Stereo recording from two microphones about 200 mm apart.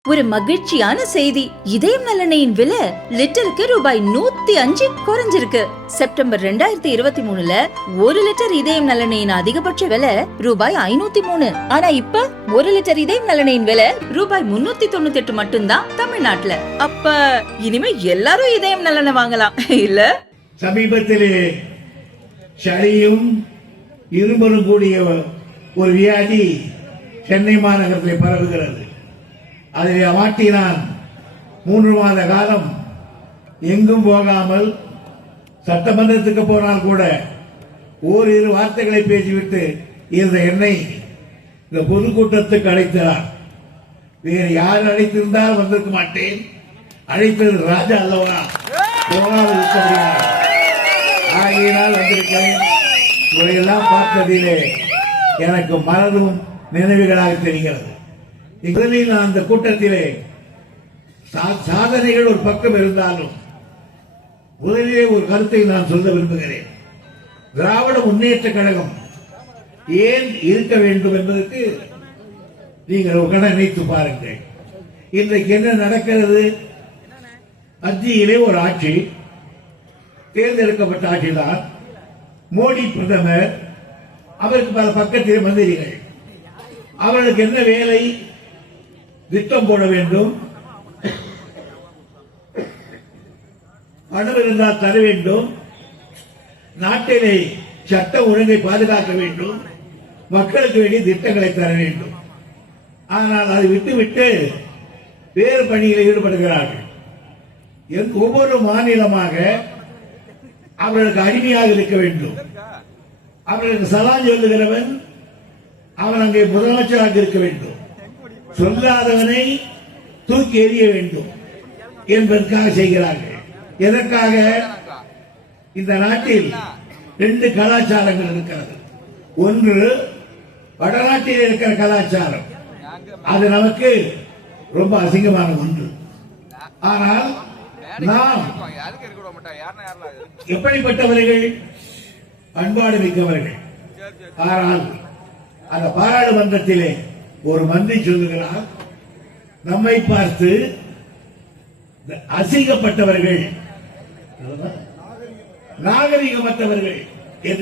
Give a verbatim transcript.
ஒரு மகிழ்ச்சியான செய்தி. இதயம் நலெண்ணெயின் விலை லிட்டருக்கு ரூபாய் நூத்தி அஞ்சு குறைஞ்சிருக்கு. செப்டம்பர் ரெண்டாயிரத்தி இருபத்தி மூணுல ஒரு லிட்டர் இதயம் நலெண்ணெயின் அதிகபட்ச விலை ரூபாய் ஐநூத்தி மூணு. ஆனா இப்ப ஒரு லிட்டர் இதயம் நலெண்ணெயின் விலை ரூபாய் முன்னூத்தி தொண்ணூத்தி எட்டு மட்டும்தான் தமிழ்நாட்டுல. அப்ப இனிமே எல்லாரும் இதயம் நலெண்ணெய் வாங்கலாம் இல்ல? சமீபத்திலே சளியும் இருமலும் கூடிய ஒரு வியாதி சென்னை மாநகரத்தில் பரவுகிறது. அதை மாட்டி நான் மூன்று மாத காலம் எங்கும் போகாமல் சட்டமன்றத்துக்கு போனால் கூட ஓரிரு வார்த்தைகளை பேசிவிட்டு இருந்த என்னை இந்த பொதுக்கூட்டத்துக்கு அழைத்தார். வேறு யார் அழைத்திருந்தால் வந்திருக்க மாட்டேன். அழைத்தது ராஜா அல்லவா, ஆகியனால் வந்திருக்கிறேன். இவையெல்லாம் பார்த்ததிலே எனக்கு மனதும் நினைவுகளாக தெரிகிறது. முதலில் அந்த கூட்டத்திலே சாதனைகள் ஒரு பக்கம் இருந்தாலும் முதலிலே ஒரு கருத்தை நான் சொல்ல விரும்புகிறேன். திராவிட முன்னேற்ற கழகம் ஏன் இருக்க வேண்டும் என்பதற்கு நீங்கள் ஒரு கணம் நினைத்து பாருங்கள். இன்றைக்கு என்ன நடக்கிறது? மத்தியிலே ஒரு ஆட்சி, தேர்ந்தெடுக்கப்பட்ட ஆட்சிதான். மோடி பிரதமர், அவருக்கு பல பக்கத்திலே மந்திரிகள். அவர்களுக்கு என்ன வேலை? திட்டம் போட வேண்டும், பணம் இருந்தால் தர வேண்டும், நாட்டிலே சட்ட ஒழுங்கை பாதுகாக்க வேண்டும், மக்களுக்கு வேண்டிய திட்டங்களை தர வேண்டும். ஆனால் அதை விட்டுவிட்டு வேறு பணிகளில் ஈடுபடுகிறார்கள். ஒவ்வொரு மாநிலமாக அவர்களுக்கு அடிமையாக இருக்க வேண்டும். அவர்களுக்கு சலாம் சொல்லுகிறவன் அவன் அங்கே முதலமைச்சராக இருக்க வேண்டும், சொல்லாதவனை தூக்கி எறிய வேண்டும் என்பதற்காக செய்கிறார்கள். எதற்காக? இந்த நாட்டில் ரெண்டு கலாச்சாரங்கள் இருக்கிறது. ஒன்று வடநாட்டில் இருக்கிற கலாச்சாரம், அது நமக்கு ரொம்ப அசிங்கமான ஒன்று. ஆனால் நாம் எப்படிப்பட்டவர்கள்? பண்பாடு மிக்கவர்கள். ஆனால் அந்த பாராளுமன்றத்திலே ஒரு மந்திரி சொல்லுகிறார், நம்மை பார்த்து அசிங்கப்பட்டவர்கள், நாகரிகமற்றவர்கள்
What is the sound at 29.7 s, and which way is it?
A man's voice, 55° left (ahead or behind).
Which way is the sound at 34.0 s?
55° left (ahead or behind).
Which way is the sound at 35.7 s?
55° left (ahead or behind).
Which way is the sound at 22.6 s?
55° left (ahead or behind).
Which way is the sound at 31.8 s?
60° left (ahead or behind).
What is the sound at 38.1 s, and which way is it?
A man's voice, 55° left (ahead or behind).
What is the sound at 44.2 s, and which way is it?
A man's voice, 55° left (ahead or behind).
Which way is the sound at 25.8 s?
55° left (ahead or behind).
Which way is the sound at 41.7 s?
55° left (ahead or behind).